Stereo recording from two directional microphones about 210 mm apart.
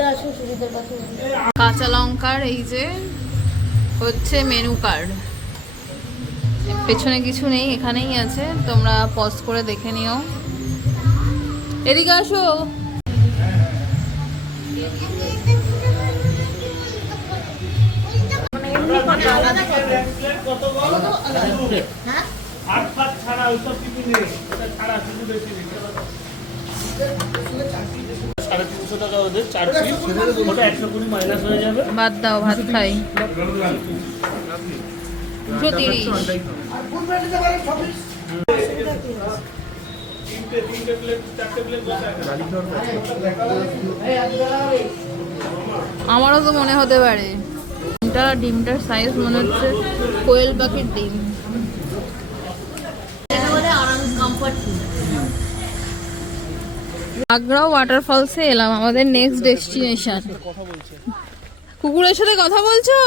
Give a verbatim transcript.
কাঁচা লঙ্কার এই যে হচ্ছে মেনু কার্ড, পেছনে কিছু নেই, এখানেই আছে, তোমরা পজ করে দেখে নিও। এদিকে আসো। সাড়ে তিনশো টাকা ওদের চার পিস, ওটা একশো কুড়ি মাইনাস হয়ে যাবে। বাদ দাও, ভাত খাই। দুশো তিরিশ আমারও তো মনে হতে পারে। ডিমটা ডিমটার সাইজ মনে হচ্ছে কোয়েল পাখির ডিম। আগ্রা ওয়াটারফলসে এলাম, আমাদের নেক্সট ডেস্টিনেশন। কুকুরের সাথে কথা বলছো?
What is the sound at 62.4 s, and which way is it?
Speech, 50° left (ahead or behind).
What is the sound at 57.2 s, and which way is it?
A woman's voice, 15° left (ahead or behind).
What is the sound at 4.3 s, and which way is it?
A woman's voice, centre (ahead or behind).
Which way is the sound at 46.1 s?
40° right (ahead or behind).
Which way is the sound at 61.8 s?
30° left (ahead or behind).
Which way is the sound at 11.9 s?
20° left (ahead or behind).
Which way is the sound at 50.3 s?
25° right (ahead or behind).